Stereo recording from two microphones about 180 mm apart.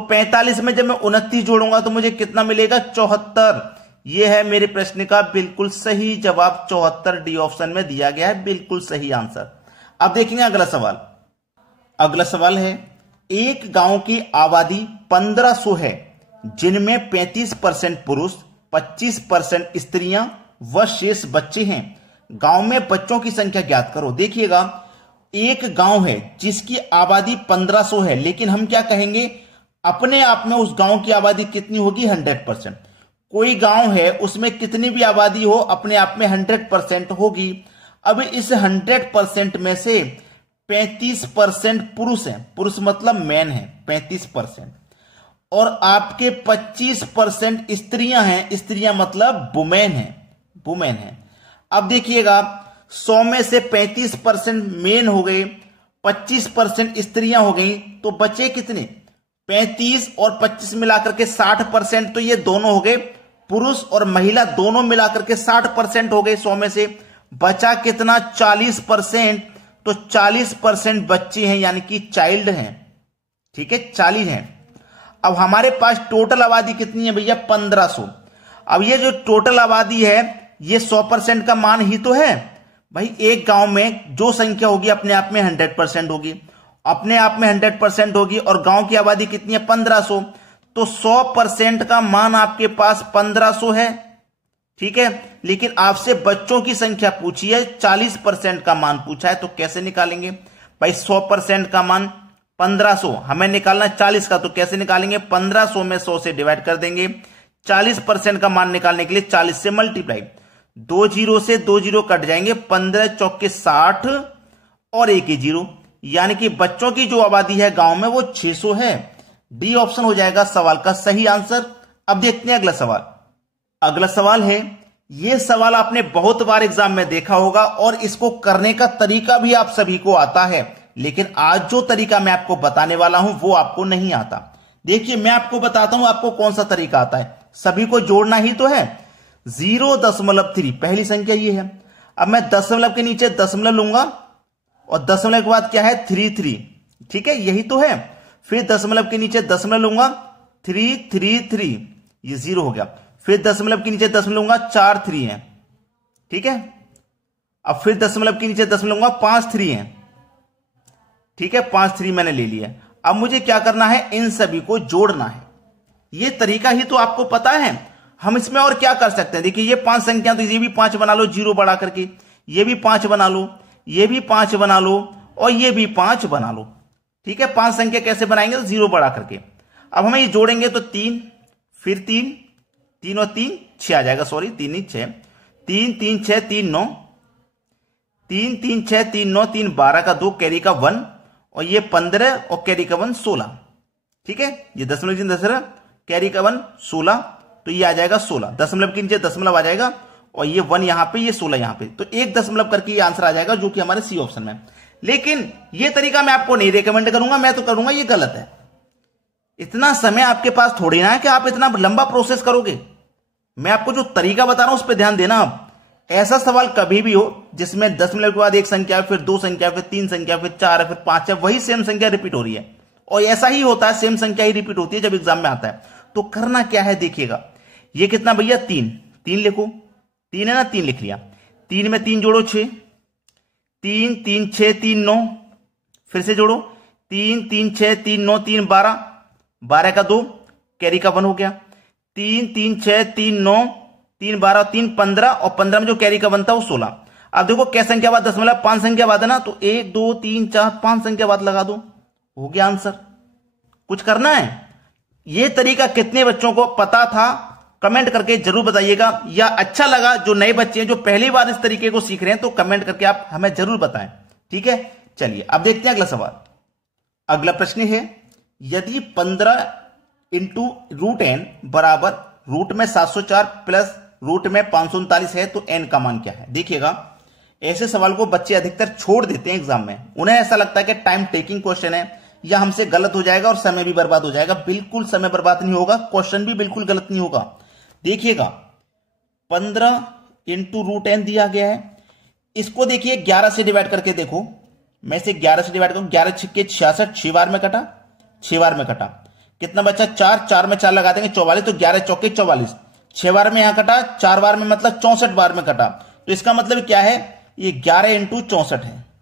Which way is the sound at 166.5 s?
10° left (ahead or behind).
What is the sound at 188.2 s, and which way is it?
A man's voice, 15° left (ahead or behind).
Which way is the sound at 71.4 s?
15° left (ahead or behind).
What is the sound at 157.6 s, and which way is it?
A man's voice, 15° left (ahead or behind).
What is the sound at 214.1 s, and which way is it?
A man's voice, 10° left (ahead or behind).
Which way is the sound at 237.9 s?
10° left (ahead or behind).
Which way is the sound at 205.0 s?
10° left (ahead or behind).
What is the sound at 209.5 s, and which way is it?
A man's voice, 10° left (ahead or behind).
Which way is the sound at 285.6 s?
20° left (ahead or behind).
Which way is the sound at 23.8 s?
25° left (ahead or behind).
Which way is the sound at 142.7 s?
15° left (ahead or behind).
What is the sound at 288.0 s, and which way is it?
A man's voice, 35° left (ahead or behind).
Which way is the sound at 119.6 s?
25° left (ahead or behind).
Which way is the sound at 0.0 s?
15° left (ahead or behind).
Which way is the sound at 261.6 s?
10° left (ahead or behind).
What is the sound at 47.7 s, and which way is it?
A man's voice, 25° left (ahead or behind).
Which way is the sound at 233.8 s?
10° left (ahead or behind).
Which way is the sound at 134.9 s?
35° left (ahead or behind).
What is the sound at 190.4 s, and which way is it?
A man's voice, 10° left (ahead or behind).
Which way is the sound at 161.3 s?
15° left (ahead or behind).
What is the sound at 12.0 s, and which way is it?
A man's voice, 25° left (ahead or behind).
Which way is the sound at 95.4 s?
15° left (ahead or behind).